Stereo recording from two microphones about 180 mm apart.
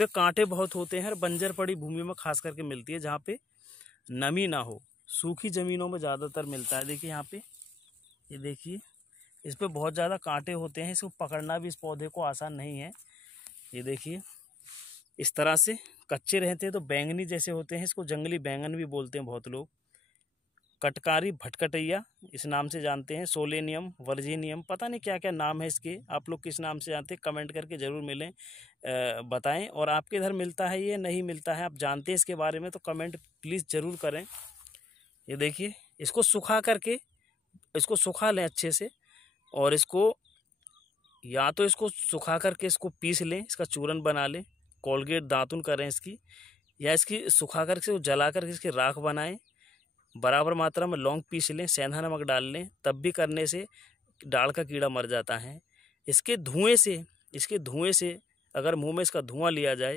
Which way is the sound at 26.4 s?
Centre (ahead or behind).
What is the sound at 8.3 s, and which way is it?
Speech, 10° left (ahead or behind).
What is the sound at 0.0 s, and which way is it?
Speech, centre (ahead or behind).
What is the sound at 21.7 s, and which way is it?
Speech, centre (ahead or behind).